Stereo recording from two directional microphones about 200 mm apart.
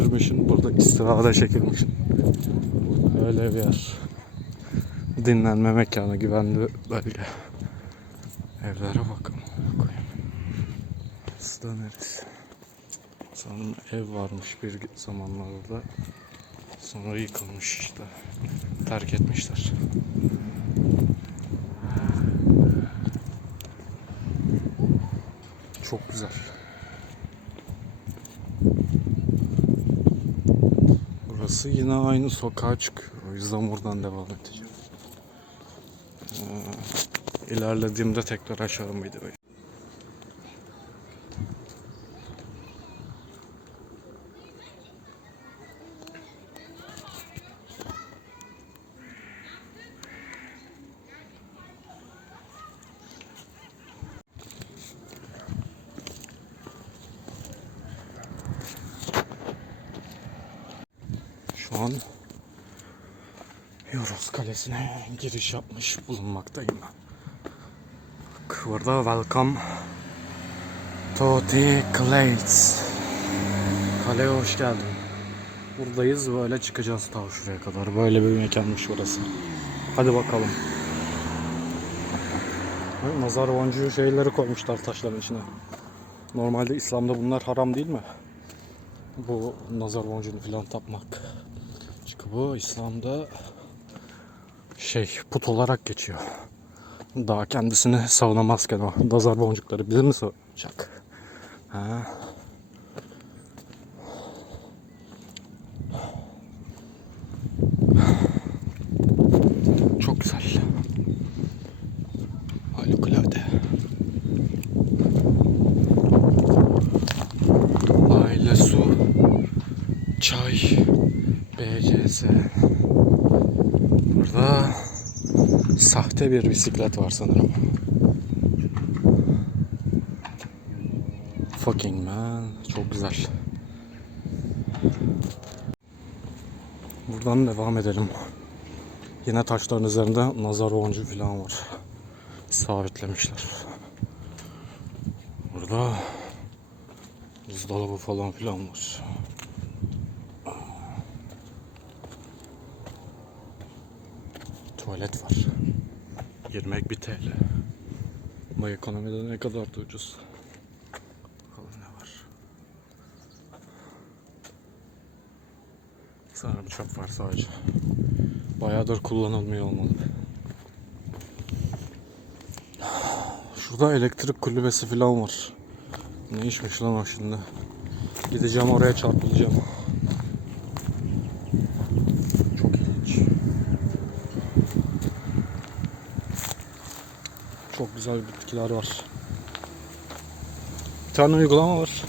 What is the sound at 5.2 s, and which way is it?
Speech, 5° right (ahead or behind).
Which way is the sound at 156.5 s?
10° right (ahead or behind).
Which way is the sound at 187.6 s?
20° right (ahead or behind).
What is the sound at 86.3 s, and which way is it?
Speech, 10° left (ahead or behind).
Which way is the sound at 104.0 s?
20° left (ahead or behind).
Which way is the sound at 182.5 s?
10° right (ahead or behind).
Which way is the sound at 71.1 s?
20° right (ahead or behind).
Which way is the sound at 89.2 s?
20° left (ahead or behind).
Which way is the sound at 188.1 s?
30° right (ahead or behind).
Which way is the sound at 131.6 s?
20° right (ahead or behind).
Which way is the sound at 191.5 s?
25° right (ahead or behind).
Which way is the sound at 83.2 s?
10° left (ahead or behind).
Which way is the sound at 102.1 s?
25° left (ahead or behind).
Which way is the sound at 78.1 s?
40° right (ahead or behind).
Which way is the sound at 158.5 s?
25° right (ahead or behind).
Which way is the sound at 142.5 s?
10° right (ahead or behind).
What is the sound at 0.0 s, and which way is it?
Speech, 35° right (ahead or behind).